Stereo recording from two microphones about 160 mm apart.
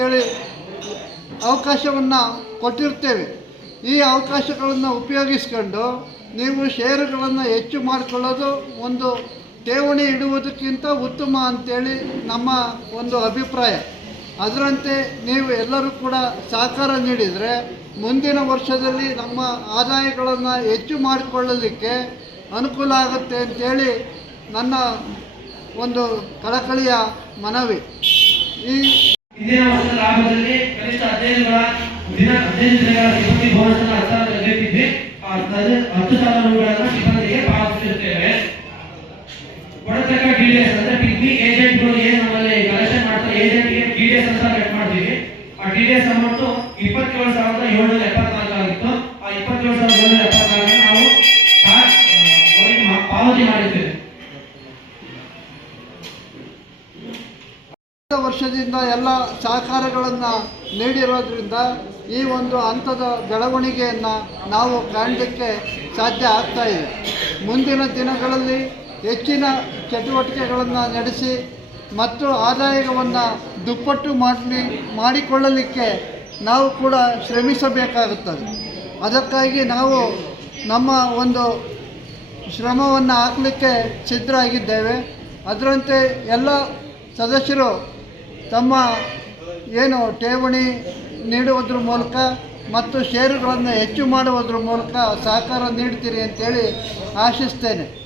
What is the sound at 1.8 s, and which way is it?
A man's voice, 15° left (ahead or behind).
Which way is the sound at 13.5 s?
5° left (ahead or behind).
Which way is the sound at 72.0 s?
5° left (ahead or behind).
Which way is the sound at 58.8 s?
5° left (ahead or behind).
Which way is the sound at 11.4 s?
15° left (ahead or behind).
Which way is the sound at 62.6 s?
Centre (ahead or behind).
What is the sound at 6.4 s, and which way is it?
A man's voice, 15° left (ahead or behind).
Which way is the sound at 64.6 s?
10° left (ahead or behind).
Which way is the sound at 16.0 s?
10° left (ahead or behind).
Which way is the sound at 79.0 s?
20° left (ahead or behind).